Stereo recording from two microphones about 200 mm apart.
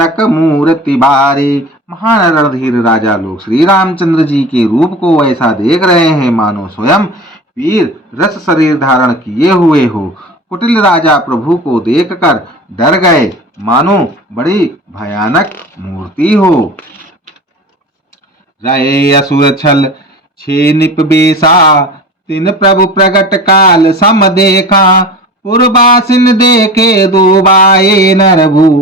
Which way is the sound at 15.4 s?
10° left (ahead or behind).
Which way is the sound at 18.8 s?
50° left (ahead or behind).